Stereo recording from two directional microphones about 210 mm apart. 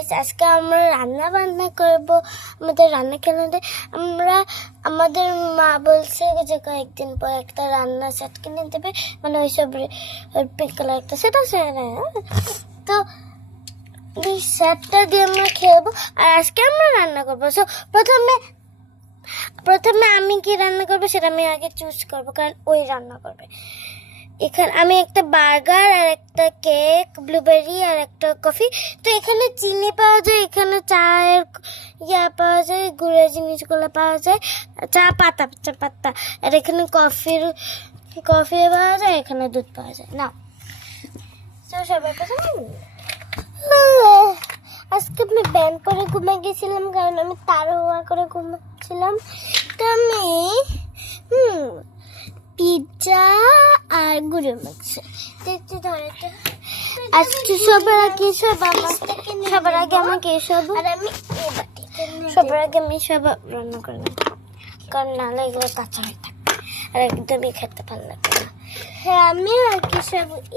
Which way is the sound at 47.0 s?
25° right (ahead or behind).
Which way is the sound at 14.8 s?
30° right (ahead or behind).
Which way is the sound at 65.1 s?
30° right (ahead or behind).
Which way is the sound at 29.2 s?
20° right (ahead or behind).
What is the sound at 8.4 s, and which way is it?
Speech, 20° right (ahead or behind).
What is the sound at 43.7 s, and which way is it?
A child's voice, 10° right (ahead or behind).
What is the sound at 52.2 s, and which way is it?
Child singing, 25° right (ahead or behind).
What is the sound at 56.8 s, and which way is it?
A child's voice, 15° right (ahead or behind).